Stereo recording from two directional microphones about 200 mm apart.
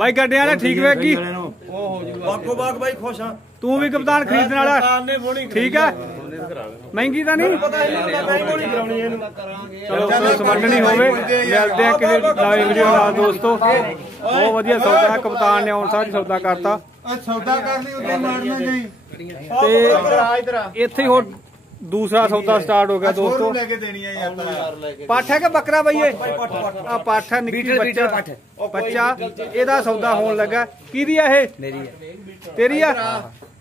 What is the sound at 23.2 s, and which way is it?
A man's voice, 20° left (ahead or behind).